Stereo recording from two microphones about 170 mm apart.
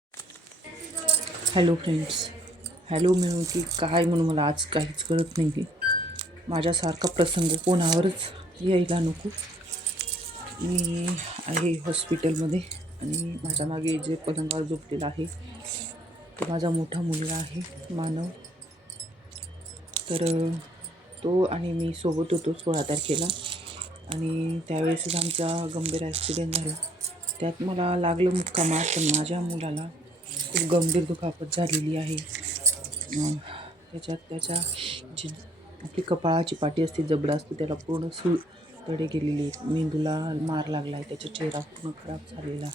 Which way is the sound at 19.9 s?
30° right (ahead or behind).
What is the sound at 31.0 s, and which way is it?
Speech, 35° right (ahead or behind).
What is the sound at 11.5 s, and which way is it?
Speech, 40° right (ahead or behind).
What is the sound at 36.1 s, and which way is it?
Speech, 30° right (ahead or behind).